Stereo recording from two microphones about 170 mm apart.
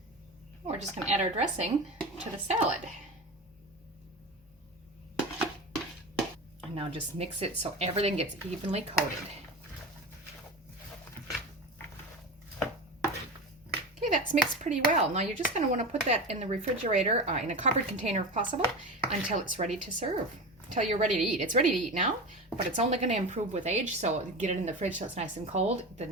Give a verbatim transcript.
We're just going to add our dressing to the salad. And now just mix it so everything gets evenly coated. Okay, that's mixed pretty well. Now you're just going to want to put that in the refrigerator, uh, in a covered container if possible, until it's ready to serve. Until you're ready to eat. It's ready to eat now, but it's only going to improve with age, so get it in the fridge so it's nice and cold. The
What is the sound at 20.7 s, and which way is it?
A woman's voice, 45° right (ahead or behind).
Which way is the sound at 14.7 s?
45° right (ahead or behind).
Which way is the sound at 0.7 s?
40° right (ahead or behind).